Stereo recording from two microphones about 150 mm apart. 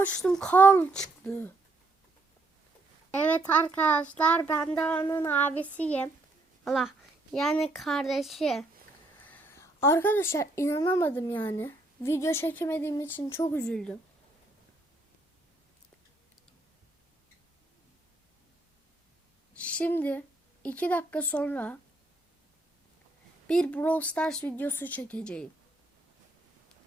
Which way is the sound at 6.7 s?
Centre (ahead or behind).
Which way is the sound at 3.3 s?
10° left (ahead or behind).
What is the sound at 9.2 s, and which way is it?
Speech, 15° left (ahead or behind).